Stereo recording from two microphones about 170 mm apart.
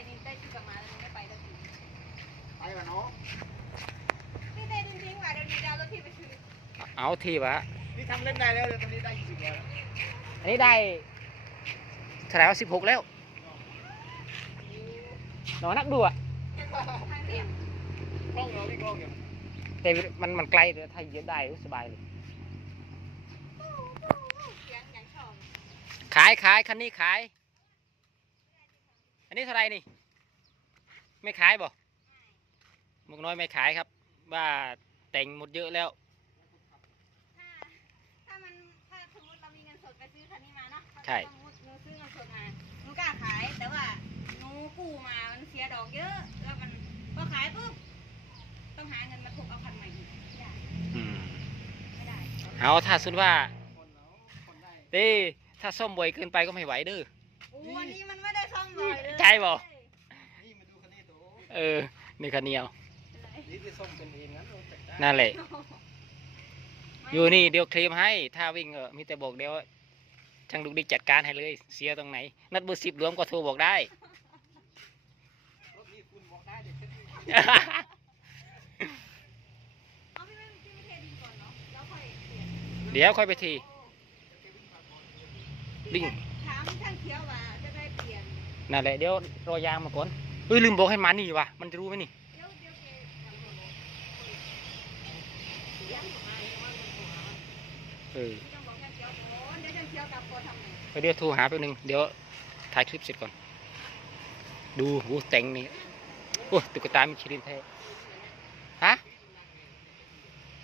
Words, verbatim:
นี่ได้ที่กับมาแล้วไม่ไปแล้วทีไปกับน้องที่ได้จริงๆว่ะเดี๋ยวนี้ดาวรถที่ไปซื้อเอาทีวะนี่ทำเล่นได้แล้วตอนนี้ได้ยี่สิบแล้วอันนี้ได้เท่าไหร่สิบหกแล้วน้องนักดูอ่ะกล้องเราที่กล้องอย่างแต่มันมันไกลเลยถ้าเยอะได้สบายเลยขายขายคันนี้ขายอันนี้เท่าไรนี่ไม่ขายบ่มุกน้อยไม่ขายครับว่าแต่งหมดเยอะแล้วถ้าถ้ามันถ้าสมมติเรามีเงินสดไปซื้อคันนี้มาเนาะใช่หนูซื้อเงินสดมาหนูกล้าขายแต่ว่าหนูกู้มามันเสียดอกเยอะแล้วมันพอขายปุ๊บต้องหาเงินมาถูกเอาคันใหม่อีกไม่ได้เอาถ้าสุดว่าตีถ้าซ่อมบ่อยเกินไปก็ไม่ไหวดื้อวันนี้มันไม่ได้ซ่อมบ่อยเลยใช่บ่นี่มาดูคันนี้ตัวเออนี่คันเดียวนี่ที่ซ่อมเป็นเองนั้นนั่นแหละอยู่นี่เดี๋ยวเคลมให้ถ้าวิ่งเออมีแต่บอกเดี๋ยวช่างดูดิจัดการให้เลยเสียตรงไหนนัดเบอร์สิบรวมก็โทรบอกได้รถนี้คุณบอกได้เดี๋ยวฉันเอาพี่ไม่พี่ไม่เทดินก่อนเนาะแล้วค่อยเดี๋ยวค่อยไปทีดิ้งถามช่างเขียวว่าจะได้เปลี่ยนนั่นแหละเดี๋ยวรอยางมาก่อนเอ้ยลืมบอกให้มานี่วะมันจะรู้ไหมนี่เดี๋ยวเดี๋ยวแกเออเดี๋ยวโทรหาแป๊บนึงเดี๋ยวถ่ายคลิปเสร็จก่อนดูโอ้แต่งนี่โอ้ตุ๊กตามิชลินแท้ฮะ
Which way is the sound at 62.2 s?
10° left (ahead or behind).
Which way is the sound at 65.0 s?
Centre (ahead or behind).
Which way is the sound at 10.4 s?
30° left (ahead or behind).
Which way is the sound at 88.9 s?
25° left (ahead or behind).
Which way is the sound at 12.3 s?
15° left (ahead or behind).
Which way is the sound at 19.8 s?
25° left (ahead or behind).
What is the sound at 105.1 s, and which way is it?
Speech, centre (ahead or behind).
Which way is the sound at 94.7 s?
45° left (ahead or behind).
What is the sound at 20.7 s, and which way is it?
Speech, 30° left (ahead or behind).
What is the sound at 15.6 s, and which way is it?
Speech, 30° left (ahead or behind).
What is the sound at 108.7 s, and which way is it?
Speech, 20° left (ahead or behind).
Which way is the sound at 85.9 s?
5° left (ahead or behind).